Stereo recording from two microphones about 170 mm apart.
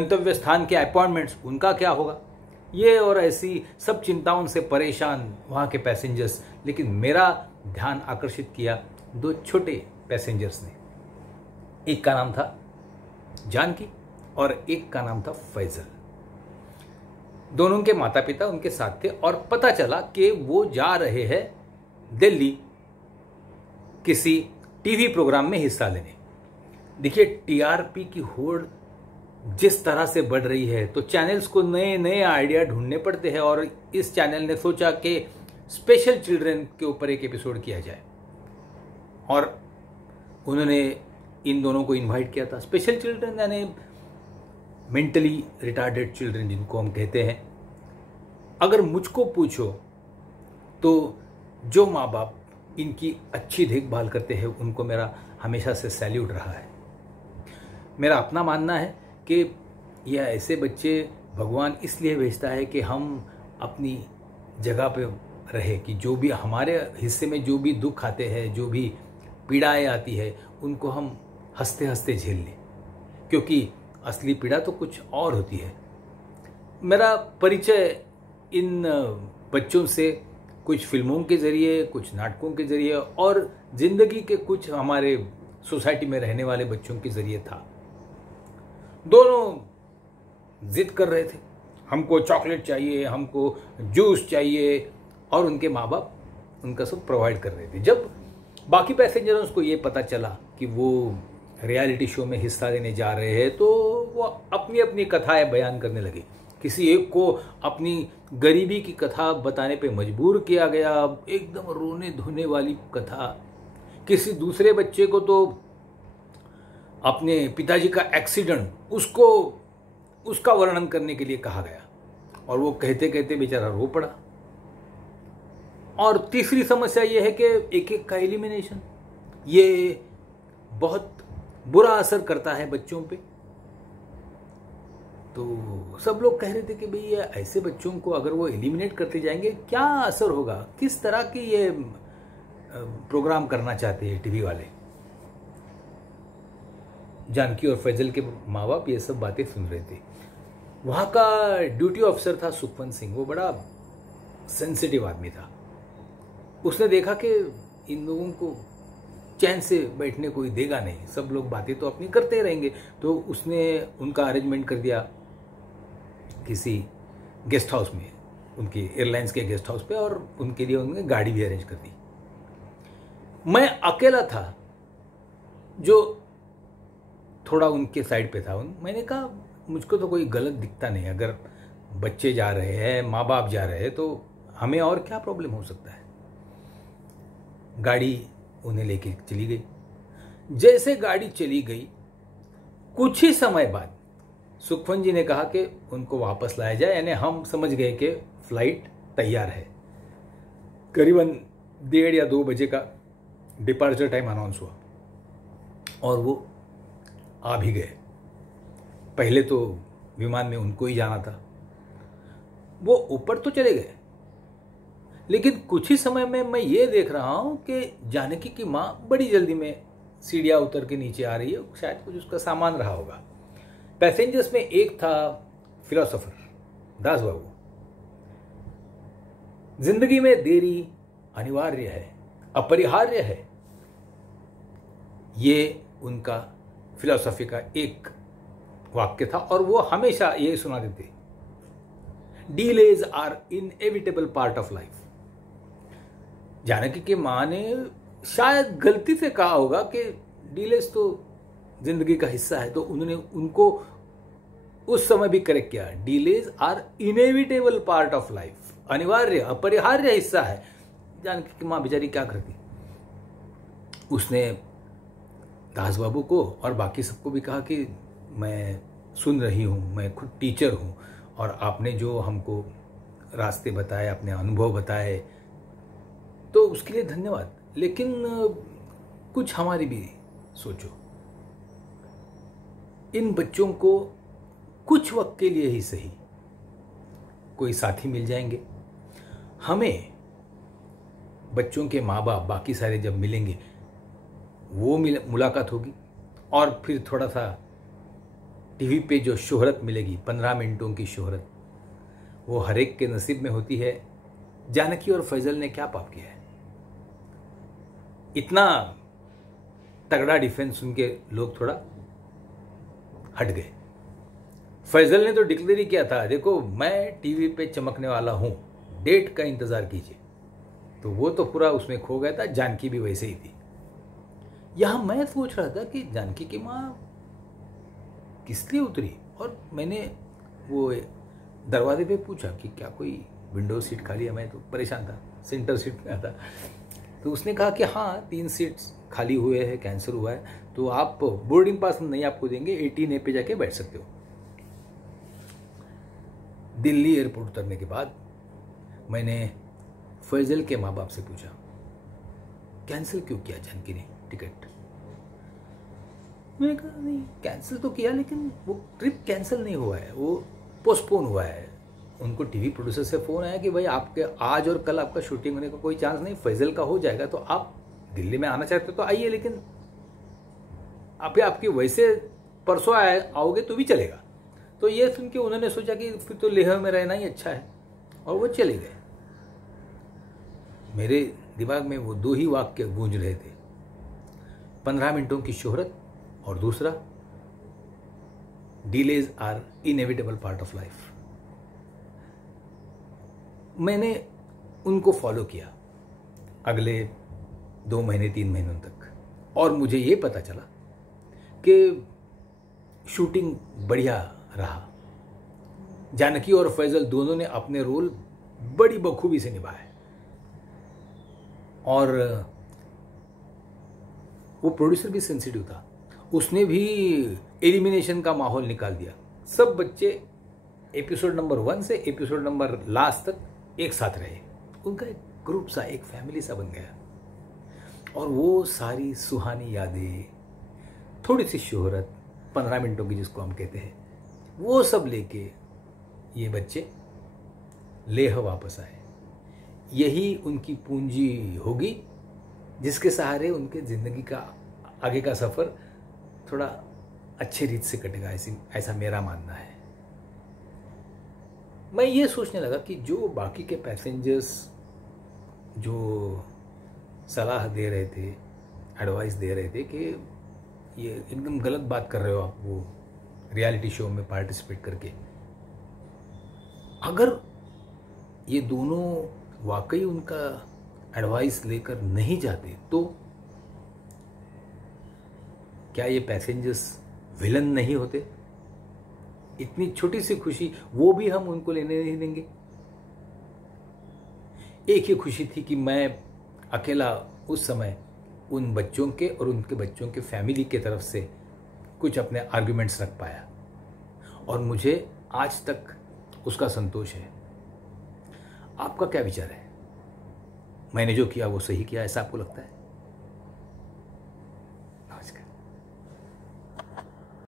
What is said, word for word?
गंतव्य स्थान के अपॉइंटमेंट्स, उनका क्या होगा, ये और ऐसी सब चिंताओं से परेशान वहाँ के पैसेंजर्स। लेकिन मेरा ध्यान आकर्षित किया दो छोटे पैसेंजर्स ने। एक का नाम था जानकी और एक का नाम था फैजल। दोनों के माता पिता उनके साथ थे और पता चला कि वो जा रहे हैं दिल्ली किसी टीवी प्रोग्राम में हिस्सा लेने। देखिए, टीआरपी की होड़ जिस तरह से बढ़ रही है तो चैनल्स को नए नए आइडिया ढूंढने पड़ते हैं और इस चैनल ने सोचा कि स्पेशल चिल्ड्रन के ऊपर एक एपिसोड किया जाए और उन्होंने इन दोनों को इनवाइट किया था। स्पेशल चिल्ड्रन यानी मेंटली रिटार्डेड चिल्ड्रन जिनको हम कहते हैं। अगर मुझको पूछो तो जो माँ बाप इनकी अच्छी देखभाल करते हैं उनको मेरा हमेशा से सैल्यूट रहा है। मेरा अपना मानना है कि यह ऐसे बच्चे भगवान इसलिए भेजता है कि हम अपनी जगह पे रहे, कि जो भी हमारे हिस्से में जो भी दुख आते हैं, जो भी पीड़ाएं आती है, उनको हम हंसते हंसते झेल लें, क्योंकि असली पीड़ा तो कुछ और होती है। मेरा परिचय इन बच्चों से कुछ फिल्मों के ज़रिए, कुछ नाटकों के ज़रिए और ज़िंदगी के कुछ हमारे सोसाइटी में रहने वाले बच्चों के ज़रिए था। दोनों जिद कर रहे थे, हमको चॉकलेट चाहिए, हमको जूस चाहिए, और उनके माँ बाप उनका सब प्रोवाइड कर रहे थे। जब बाकी पैसेंजर्स को ये पता चला कि वो रियलिटी शो में हिस्सा लेने जा रहे हैं तो वो अपनी अपनी कथाएं बयान करने लगे। किसी एक को अपनी गरीबी की कथा बताने पे मजबूर किया गया, एकदम रोने धोने वाली कथा। किसी दूसरे बच्चे को तो अपने पिताजी का एक्सीडेंट, उसको उसका वर्णन करने के लिए कहा गया और वो कहते कहते बेचारा रो पड़ा। और तीसरी समस्या ये है कि एक एक का एलिमिनेशन, ये बहुत बुरा असर करता है बच्चों पे। तो सब लोग कह रहे थे कि भाई ये ऐसे बच्चों को अगर वो एलिमिनेट करते जाएंगे क्या असर होगा, किस तरह की ये प्रोग्राम करना चाहते हैं टीवी वाले। जानकी और फैजल के माँ बाप ये सब बातें सुन रहे थे। वहाँ का ड्यूटी ऑफिसर था सुखवंत सिंह, वो बड़ा सेंसिटिव आदमी था। उसने देखा कि इन लोगों को चैन से बैठने कोई देगा नहीं, सब लोग बातें तो अपनी करते रहेंगे, तो उसने उनका अरेंजमेंट कर दिया किसी गेस्ट हाउस में, उनके एयरलाइंस के गेस्ट हाउस पे, और उनके लिए उन्होंने गाड़ी भी अरेंज कर दी। मैं अकेला था जो थोड़ा उनके साइड पे था। मैंने कहा मुझको तो कोई गलत दिखता नहीं, अगर बच्चे जा रहे हैं, माँ बाप जा रहे हैं, तो हमें और क्या प्रॉब्लम हो सकता है। गाड़ी उन्हें लेके चली गई। जैसे गाड़ी चली गई कुछ ही समय बाद सुखवंत जी ने कहा कि उनको वापस लाया जाए, यानी हम समझ गए कि फ्लाइट तैयार है। करीबन डेढ़ या दो बजे का डिपार्चर टाइम अनाउंस हुआ और वो आ भी गए। पहले तो विमान में उनको ही जाना था, वो ऊपर तो चले गए, लेकिन कुछ ही समय में मैं ये देख रहा हूं कि जानकी की माँ बड़ी जल्दी में सीढ़ियाँ उतर के नीचे आ रही है, शायद कुछ उसका सामान रहा होगा। पैसेंजर्स में एक था फिलोसोफर दास बाबू। जिंदगी में देरी अनिवार्य है, अपरिहार्य है, ये उनका फिलॉसफी का एक वाक्य था और वो हमेशा ये सुना देते, delays are inevitable part of life. Janaki की माँ ने शायद गलती से कहा होगा कि डीलेज तो जिंदगी का हिस्सा है, तो उन्होंने उनको उस समय भी करेक्ट किया, delays are inevitable part of life, अनिवार्य अपरिहार्य हिस्सा है। जान के कि माँ बेचारी क्या करती, उसने दास बाबू को और बाकी सबको भी कहा कि मैं सुन रही हूँ, मैं खुद टीचर हूँ और आपने जो हमको रास्ते बताए, अपने अनुभव बताए, तो उसके लिए धन्यवाद। लेकिन कुछ हमारी भी सोचो, इन बच्चों को कुछ वक्त के लिए ही सही कोई साथी मिल जाएंगे। हमें बच्चों के माँ बाप बाकी सारे जब मिलेंगे वो मुलाकात होगी और फिर थोड़ा सा टीवी पे जो शोहरत मिलेगी, पंद्रह मिनटों की शोहरत, वो हर एक के नसीब में होती है। जानकी और फैजल ने क्या पाप किया है? इतना तगड़ा डिफेंस सुन के लोग थोड़ा हट गए। फैजल ने तो डिक्लेयर ही किया था, देखो मैं टीवी पे चमकने वाला हूं, डेट का इंतजार कीजिए। तो वो तो पूरा उसमें खो गया था। जानकी भी वैसे ही थी। यहां मैं सोच रहा था कि जानकी की माँ किस लिए उतरी, और मैंने वो दरवाजे पे पूछा कि क्या कोई विंडो सीट खाली है। मैं तो परेशान था, सेंटर सीट में था। तो उसने कहा कि हाँ तीन सीट्स खाली हुए हैं, कैंसिल हुआ है, तो आप बोर्डिंग पास नहीं आपको देंगे, एटीन ए पे जाके बैठ सकते हो। दिल्ली एयरपोर्ट उतरने के बाद मैंने फैजल के माँ बाप से पूछा कैंसिल क्यों किया जानकी ने टिकट। मैंने कहा नहीं कैंसिल तो किया, लेकिन वो ट्रिप कैंसिल नहीं हुआ है, वो पोस्टपोन हुआ है। उनको टीवी प्रोड्यूसर से फ़ोन आया कि भाई आपके आज और कल आपका शूटिंग होने का कोई चांस नहीं, फैजल का हो जाएगा, तो आप दिल्ली में आना चाहते हो तो आइए, लेकिन आप आपकी वैसे परसों आए आओगे तो भी चलेगा। तो ये सुन के उन्होंने सोचा कि फिर तो लेह में रहना ही अच्छा है, और वो चले गए। मेरे दिमाग में वो दो ही वाक्य गूंज रहे थे, पंद्रह मिनटों की शोहरत और दूसरा delays are inevitable part of life. मैंने उनको फॉलो किया अगले दो महीने तीन महीनों तक, और मुझे ये पता चला कि शूटिंग बढ़िया रहा। जानकी और फैजल दोनों ने अपने रोल बड़ी बखूबी से निभाए, और वो प्रोड्यूसर भी सेंसिटिव था, उसने भी एलिमिनेशन का माहौल निकाल दिया। सब बच्चे एपिसोड नंबर वन से एपिसोड नंबर लास्ट तक एक साथ रहे, उनका एक ग्रुप सा, एक फैमिली सा बन गया। और वो सारी सुहानी यादें, थोड़ी सी शोहरत, पंद्रह मिनटों की जिसको हम कहते हैं, वो सब लेके ये बच्चे लेह वापस आए। यही उनकी पूंजी होगी जिसके सहारे उनके ज़िंदगी का आगे का सफ़र थोड़ा अच्छे रीत से कटेगा, ऐसी ऐसा मेरा मानना है। मैं ये सोचने लगा कि जो बाकी के पैसेंजर्स जो सलाह दे रहे थे, एडवाइस दे रहे थे कि ये एकदम गलत बात कर रहे हो आप वो रियलिटी शो में पार्टिसिपेट करके, अगर ये दोनों वाकई उनका एडवाइस लेकर नहीं जाते तो क्या ये पैसेंजर्स विलन नहीं होते? इतनी छोटी सी खुशी वो भी हम उनको लेने नहीं देंगे। एक ही खुशी थी कि मैं अकेला उस समय उन बच्चों के और उनके बच्चों के फैमिली के तरफ से कुछ अपने आर्गुमेंट्स रख पाया, और मुझे आज तक उसका संतोष है। आपका क्या विचार है? मैंने जो किया वो सही किया, ऐसा आपको लगता है?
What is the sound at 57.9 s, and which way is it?
Speech, centre (ahead or behind).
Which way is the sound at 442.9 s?
Centre (ahead or behind).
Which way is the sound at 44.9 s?
5° right (ahead or behind).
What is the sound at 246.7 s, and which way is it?
Speech, centre (ahead or behind).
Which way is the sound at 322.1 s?
5° right (ahead or behind).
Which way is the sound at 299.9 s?
5° right (ahead or behind).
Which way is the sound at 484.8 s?
10° right (ahead or behind).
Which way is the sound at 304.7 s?
10° right (ahead or behind).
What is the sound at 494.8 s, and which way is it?
Speech, 5° right (ahead or behind).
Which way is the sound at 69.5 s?
Centre (ahead or behind).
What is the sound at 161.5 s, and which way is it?
Speech, 10° right (ahead or behind).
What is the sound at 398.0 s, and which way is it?
A man's voice, centre (ahead or behind).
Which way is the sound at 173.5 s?
Centre (ahead or behind).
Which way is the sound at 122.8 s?
5° right (ahead or behind).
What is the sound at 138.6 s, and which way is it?
Speech, 10° right (ahead or behind).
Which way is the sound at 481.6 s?
10° right (ahead or behind).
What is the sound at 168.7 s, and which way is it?
Speech, 5° right (ahead or behind).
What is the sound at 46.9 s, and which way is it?
Speech, 5° right (ahead or behind).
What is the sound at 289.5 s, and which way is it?
Speech, centre (ahead or behind).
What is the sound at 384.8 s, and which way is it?
Speech, centre (ahead or behind).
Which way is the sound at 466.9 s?
Centre (ahead or behind).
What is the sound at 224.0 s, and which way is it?
Speech, 10° right (ahead or behind).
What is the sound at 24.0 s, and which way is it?
Speech, centre (ahead or behind).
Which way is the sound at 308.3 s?
5° right (ahead or behind).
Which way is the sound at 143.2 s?
5° right (ahead or behind).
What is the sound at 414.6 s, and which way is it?
A man's voice, centre (ahead or behind).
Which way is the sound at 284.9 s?
Centre (ahead or behind).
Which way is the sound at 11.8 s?
10° right (ahead or behind).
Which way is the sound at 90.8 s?
5° right (ahead or behind).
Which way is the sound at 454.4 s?
15° left (ahead or behind).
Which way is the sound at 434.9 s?
Centre (ahead or behind).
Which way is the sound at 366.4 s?
10° right (ahead or behind).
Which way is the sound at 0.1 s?
Centre (ahead or behind).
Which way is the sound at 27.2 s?
10° right (ahead or behind).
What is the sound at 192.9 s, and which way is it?
Speech, centre (ahead or behind).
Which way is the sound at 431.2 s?
10° right (ahead or behind).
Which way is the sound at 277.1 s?
Centre (ahead or behind).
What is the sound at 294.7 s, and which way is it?
Speech, centre (ahead or behind).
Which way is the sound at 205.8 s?
Centre (ahead or behind).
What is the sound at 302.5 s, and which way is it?
A man's voice, 5° right (ahead or behind).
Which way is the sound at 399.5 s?
Centre (ahead or behind).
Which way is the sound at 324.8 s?
Centre (ahead or behind).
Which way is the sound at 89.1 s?
5° right (ahead or behind).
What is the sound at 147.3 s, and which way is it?
Speech, 10° right (ahead or behind).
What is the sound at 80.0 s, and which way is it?
Speech, 5° right (ahead or behind).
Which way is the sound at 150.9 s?
Centre (ahead or behind).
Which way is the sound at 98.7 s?
5° right (ahead or behind).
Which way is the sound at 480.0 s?
Centre (ahead or behind).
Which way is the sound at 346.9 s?
Centre (ahead or behind).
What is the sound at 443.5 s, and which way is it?
Speech, 15° left (ahead or behind).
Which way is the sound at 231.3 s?
10° right (ahead or behind).